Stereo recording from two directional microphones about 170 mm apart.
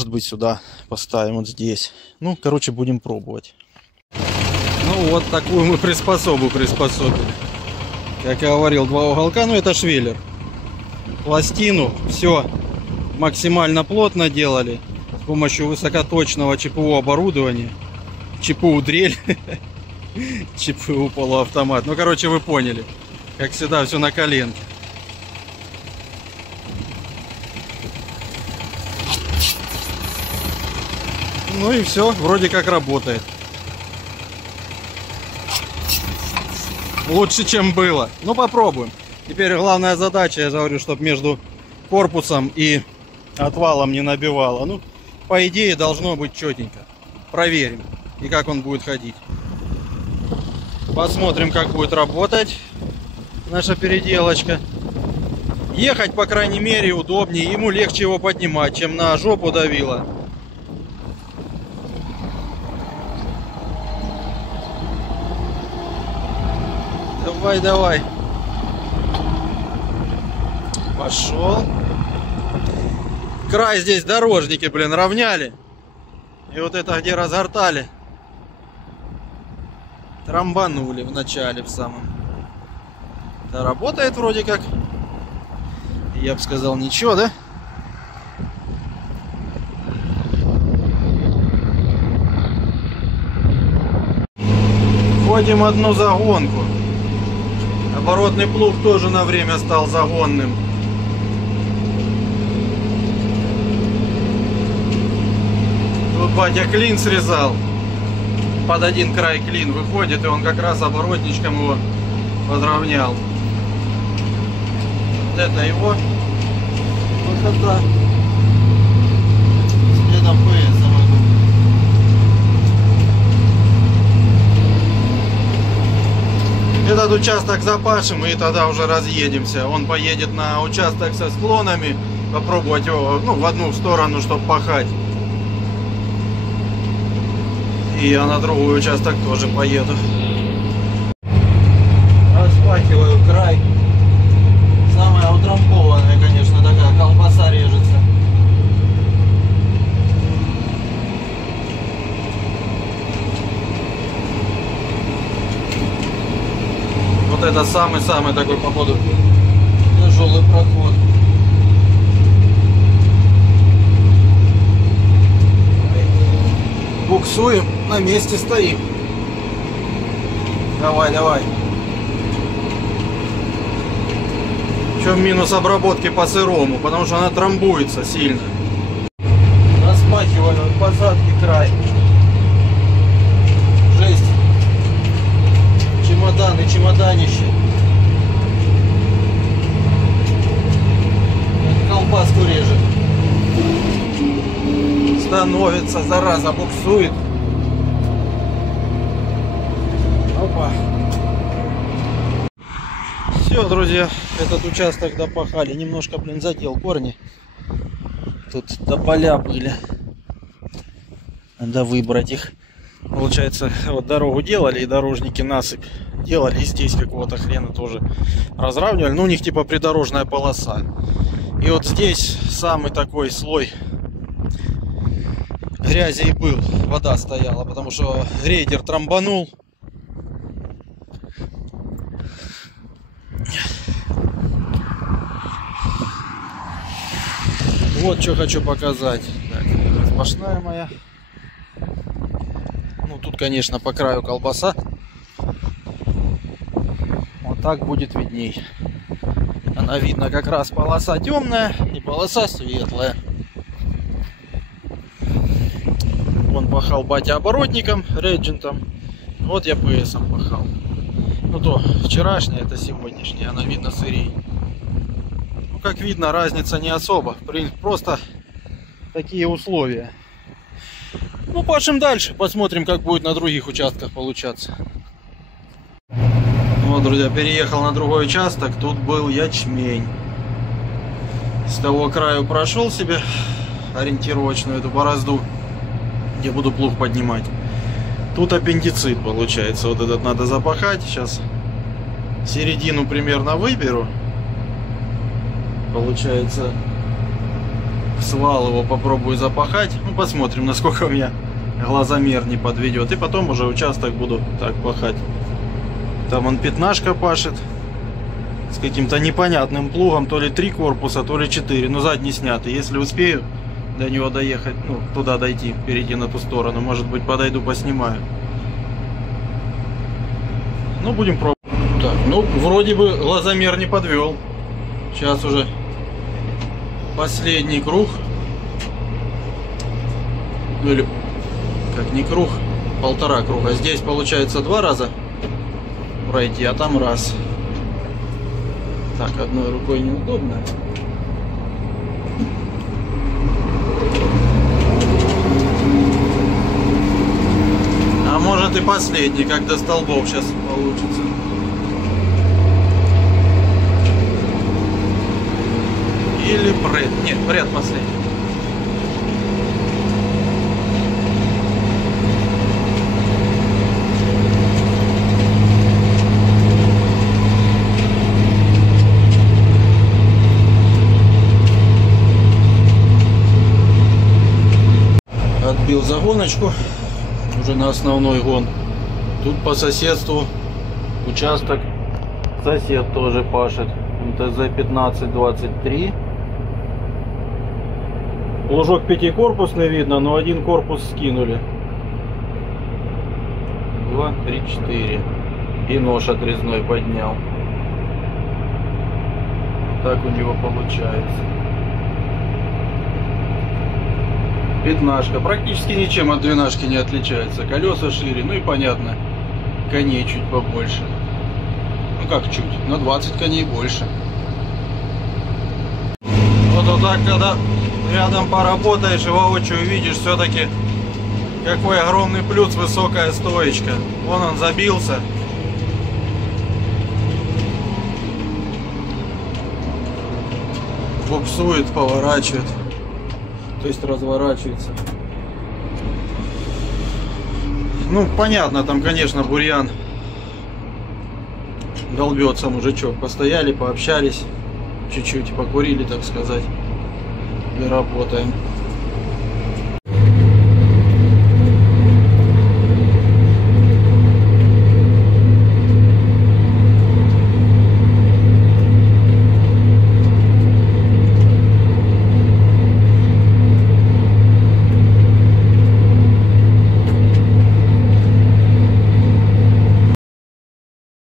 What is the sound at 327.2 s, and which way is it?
Speech, centre (ahead or behind).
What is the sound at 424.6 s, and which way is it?
A man's voice, 5° right (ahead or behind).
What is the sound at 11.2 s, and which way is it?
Speech, 5° right (ahead or behind).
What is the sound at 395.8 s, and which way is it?
Speech, 15° right (ahead or behind).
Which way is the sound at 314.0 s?
10° right (ahead or behind).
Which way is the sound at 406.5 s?
5° left (ahead or behind).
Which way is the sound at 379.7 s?
5° left (ahead or behind).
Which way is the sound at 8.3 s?
5° right (ahead or behind).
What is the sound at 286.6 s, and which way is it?
A man's voice, 10° right (ahead or behind).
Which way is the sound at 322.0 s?
5° right (ahead or behind).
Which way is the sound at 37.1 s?
5° right (ahead or behind).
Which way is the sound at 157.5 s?
10° right (ahead or behind).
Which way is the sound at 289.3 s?
Centre (ahead or behind).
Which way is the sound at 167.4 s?
25° right (ahead or behind).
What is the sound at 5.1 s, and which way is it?
Speech, centre (ahead or behind).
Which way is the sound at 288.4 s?
10° right (ahead or behind).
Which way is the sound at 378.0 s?
10° right (ahead or behind).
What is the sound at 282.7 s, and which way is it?
A man's voice, 5° right (ahead or behind).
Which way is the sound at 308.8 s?
5° right (ahead or behind).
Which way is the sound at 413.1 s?
5° right (ahead or behind).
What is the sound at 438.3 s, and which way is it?
A man's voice, 5° right (ahead or behind).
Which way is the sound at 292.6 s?
5° right (ahead or behind).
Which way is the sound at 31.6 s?
5° right (ahead or behind).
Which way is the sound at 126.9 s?
5° right (ahead or behind).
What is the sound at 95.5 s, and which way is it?
Speech, 15° right (ahead or behind).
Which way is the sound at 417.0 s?
5° right (ahead or behind).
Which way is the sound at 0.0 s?
Centre (ahead or behind).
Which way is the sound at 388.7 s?
25° right (ahead or behind).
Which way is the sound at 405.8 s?
10° right (ahead or behind).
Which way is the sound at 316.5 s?
Centre (ahead or behind).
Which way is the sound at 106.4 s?
Centre (ahead or behind).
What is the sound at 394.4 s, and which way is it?
Speech, 25° right (ahead or behind).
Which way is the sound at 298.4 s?
5° right (ahead or behind).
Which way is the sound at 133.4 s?
Centre (ahead or behind).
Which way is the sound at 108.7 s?
Centre (ahead or behind).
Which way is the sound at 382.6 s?
15° right (ahead or behind).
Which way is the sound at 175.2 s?
5° right (ahead or behind).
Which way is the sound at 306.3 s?
Centre (ahead or behind).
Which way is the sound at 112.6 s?
5° right (ahead or behind).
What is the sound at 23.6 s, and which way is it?
Speech, centre (ahead or behind).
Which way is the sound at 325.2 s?
Centre (ahead or behind).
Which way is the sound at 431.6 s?
10° right (ahead or behind).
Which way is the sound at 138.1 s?
5° right (ahead or behind).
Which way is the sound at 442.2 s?
5° right (ahead or behind).